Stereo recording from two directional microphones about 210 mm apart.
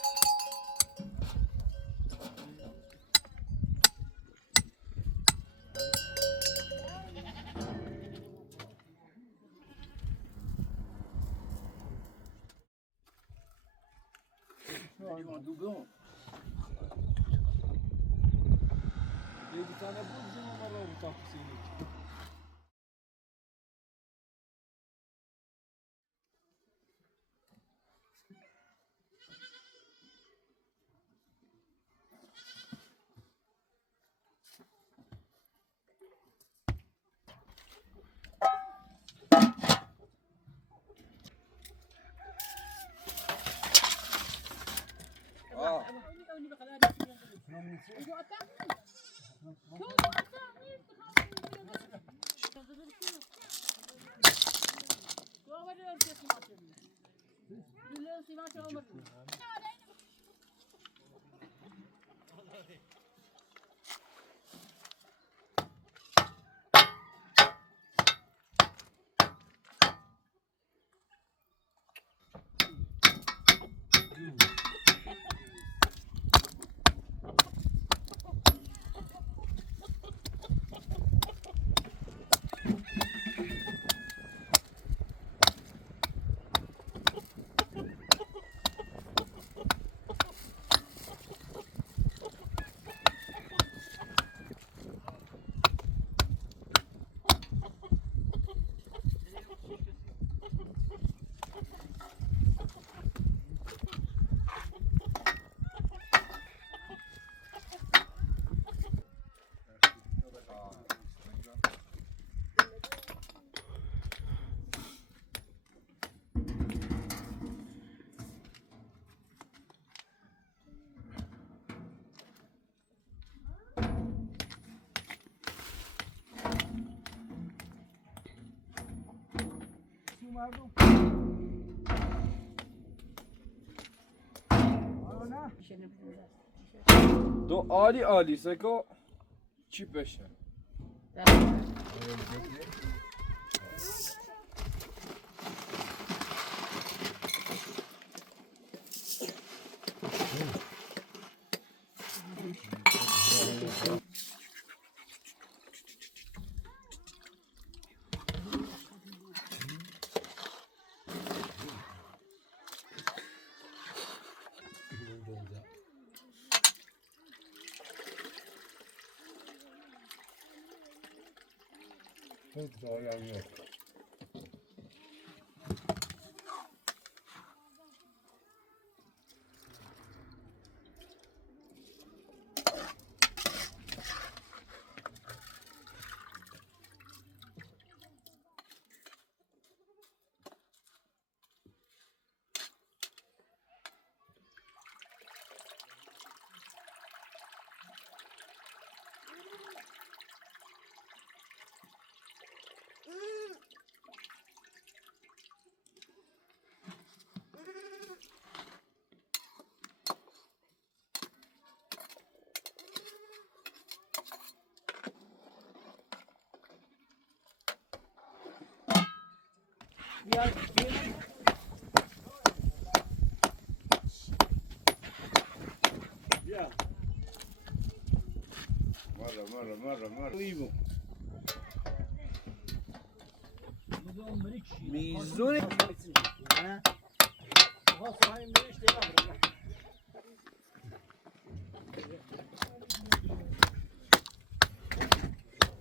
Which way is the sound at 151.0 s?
45° left (ahead or behind).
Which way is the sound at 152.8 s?
5° left (ahead or behind).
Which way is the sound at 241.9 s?
55° left (ahead or behind).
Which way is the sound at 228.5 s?
10° right (ahead or behind).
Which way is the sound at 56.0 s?
15° left (ahead or behind).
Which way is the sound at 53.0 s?
5° left (ahead or behind).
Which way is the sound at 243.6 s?
Centre (ahead or behind).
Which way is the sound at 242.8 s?
5° right (ahead or behind).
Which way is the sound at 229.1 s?
35° left (ahead or behind).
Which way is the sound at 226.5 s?
40° left (ahead or behind).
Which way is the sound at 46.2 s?
5° left (ahead or behind).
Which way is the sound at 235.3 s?
10° left (ahead or behind).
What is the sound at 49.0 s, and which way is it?
Goat, 15° right (ahead or behind).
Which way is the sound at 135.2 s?
5° left (ahead or behind).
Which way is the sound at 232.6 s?
5° left (ahead or behind).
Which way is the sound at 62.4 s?
40° right (ahead or behind).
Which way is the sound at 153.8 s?
50° left (ahead or behind).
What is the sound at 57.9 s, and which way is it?
Speech, 5° left (ahead or behind).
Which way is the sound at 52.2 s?
20° left (ahead or behind).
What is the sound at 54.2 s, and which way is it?
Breaking, 5° left (ahead or behind).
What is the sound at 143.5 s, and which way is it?
Vehicle, 15° left (ahead or behind).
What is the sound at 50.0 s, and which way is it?
Speech, 5° left (ahead or behind).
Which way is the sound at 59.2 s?
5° left (ahead or behind).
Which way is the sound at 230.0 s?
35° left (ahead or behind).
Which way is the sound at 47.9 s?
5° left (ahead or behind).